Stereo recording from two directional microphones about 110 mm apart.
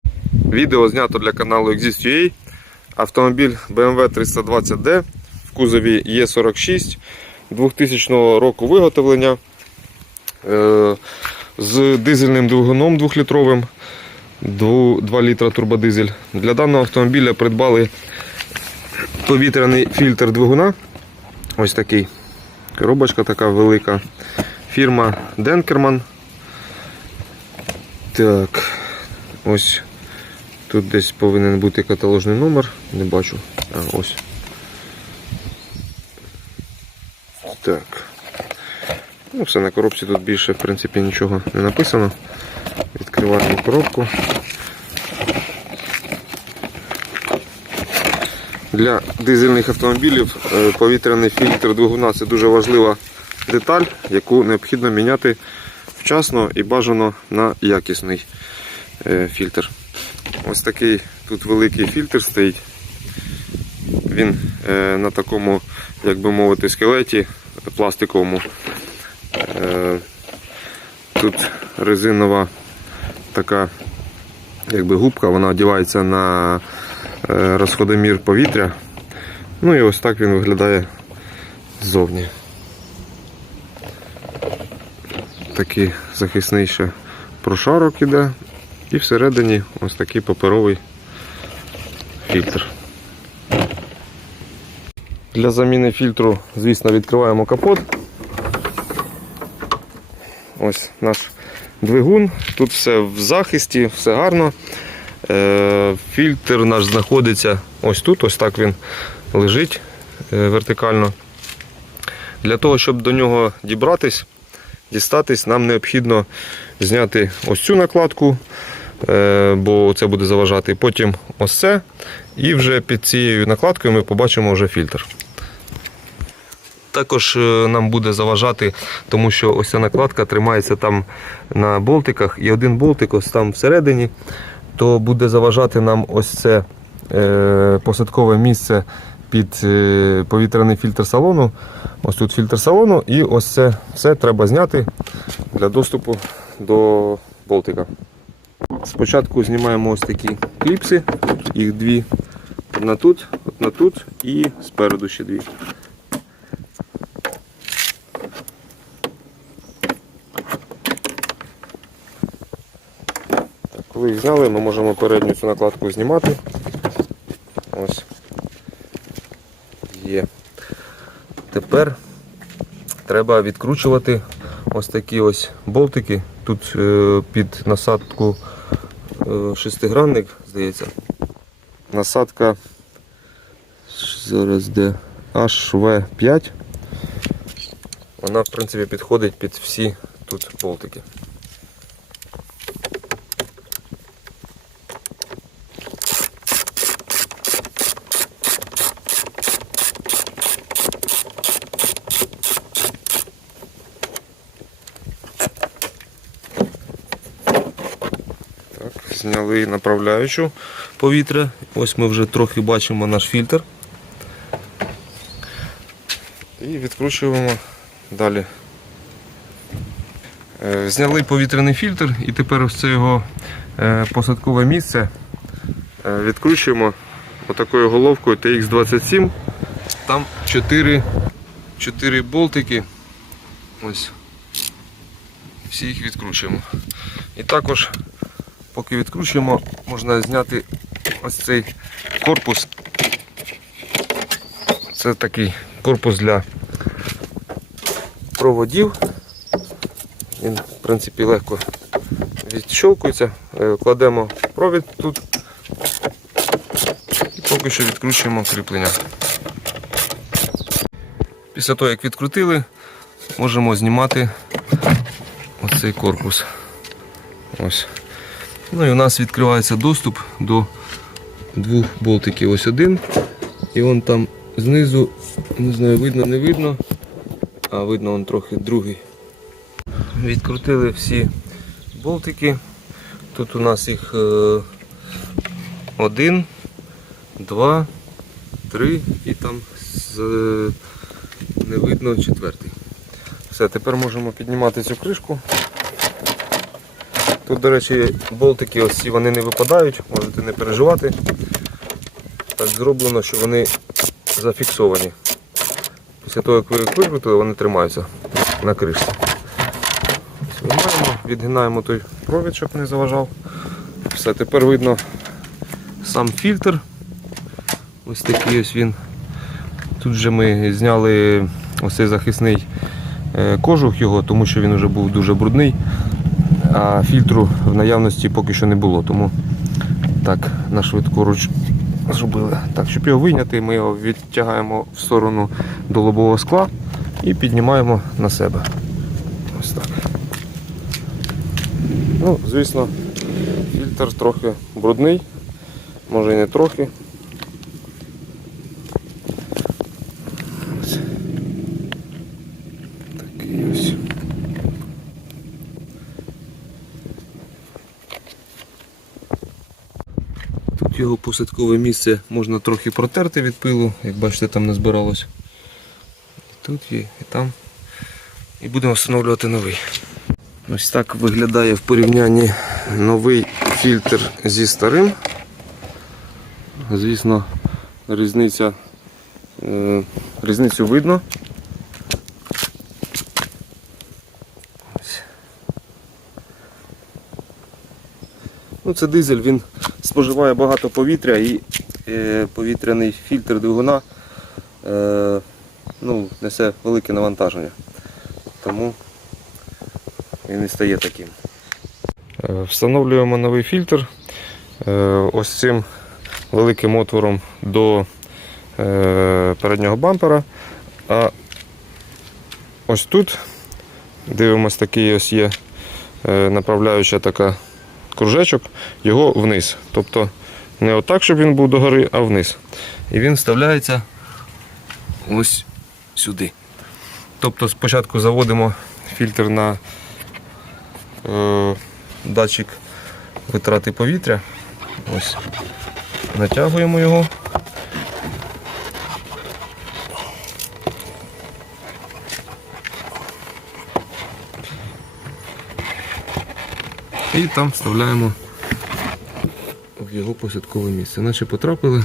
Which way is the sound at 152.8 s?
15° right (ahead or behind).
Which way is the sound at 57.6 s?
35° right (ahead or behind).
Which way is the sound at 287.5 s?
5° right (ahead or behind).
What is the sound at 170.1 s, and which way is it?
Speech, 20° right (ahead or behind).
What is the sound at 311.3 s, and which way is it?
Speech, 25° right (ahead or behind).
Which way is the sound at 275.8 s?
55° left (ahead or behind).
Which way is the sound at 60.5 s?
25° right (ahead or behind).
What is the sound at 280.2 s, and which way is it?
Speech, 5° right (ahead or behind).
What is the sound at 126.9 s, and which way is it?
Speech, 5° right (ahead or behind).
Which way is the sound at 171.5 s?
25° right (ahead or behind).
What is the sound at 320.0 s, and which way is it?
Speech, centre (ahead or behind).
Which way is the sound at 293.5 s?
25° right (ahead or behind).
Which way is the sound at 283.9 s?
40° right (ahead or behind).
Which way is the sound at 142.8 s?
35° right (ahead or behind).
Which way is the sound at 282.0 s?
30° right (ahead or behind).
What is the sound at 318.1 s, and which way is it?
Speech, 5° left (ahead or behind).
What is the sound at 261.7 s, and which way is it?
Speech, centre (ahead or behind).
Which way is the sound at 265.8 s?
10° right (ahead or behind).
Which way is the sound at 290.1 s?
Centre (ahead or behind).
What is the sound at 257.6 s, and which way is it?
Speech, 10° right (ahead or behind).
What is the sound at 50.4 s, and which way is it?
Speech, 30° right (ahead or behind).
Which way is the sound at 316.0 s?
Centre (ahead or behind).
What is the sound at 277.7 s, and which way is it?
Speech, 5° left (ahead or behind).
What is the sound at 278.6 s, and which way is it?
Speech, 15° left (ahead or behind).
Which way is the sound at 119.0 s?
15° right (ahead or behind).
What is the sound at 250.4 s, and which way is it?
Speech, 35° right (ahead or behind).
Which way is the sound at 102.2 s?
10° left (ahead or behind).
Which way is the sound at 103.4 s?
20° right (ahead or behind).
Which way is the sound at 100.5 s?
20° left (ahead or behind).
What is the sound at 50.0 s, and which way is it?
Speech, 40° right (ahead or behind).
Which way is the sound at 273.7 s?
25° left (ahead or behind).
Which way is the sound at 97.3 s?
20° left (ahead or behind).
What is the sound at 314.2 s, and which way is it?
Speech, 5° right (ahead or behind).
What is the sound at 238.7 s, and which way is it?
Speech, 20° right (ahead or behind).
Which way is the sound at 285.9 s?
Centre (ahead or behind).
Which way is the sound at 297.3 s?
30° right (ahead or behind).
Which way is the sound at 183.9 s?
45° right (ahead or behind).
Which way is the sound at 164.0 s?
25° right (ahead or behind).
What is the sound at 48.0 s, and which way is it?
Speech, 40° right (ahead or behind).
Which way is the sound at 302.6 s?
30° right (ahead or behind).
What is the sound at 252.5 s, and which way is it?
Speech, 15° right (ahead or behind).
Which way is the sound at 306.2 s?
25° right (ahead or behind).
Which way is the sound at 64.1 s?
10° right (ahead or behind).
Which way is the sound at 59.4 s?
50° right (ahead or behind).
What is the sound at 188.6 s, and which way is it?
Speech, 25° right (ahead or behind).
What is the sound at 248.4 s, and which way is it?
Speech, 25° right (ahead or behind).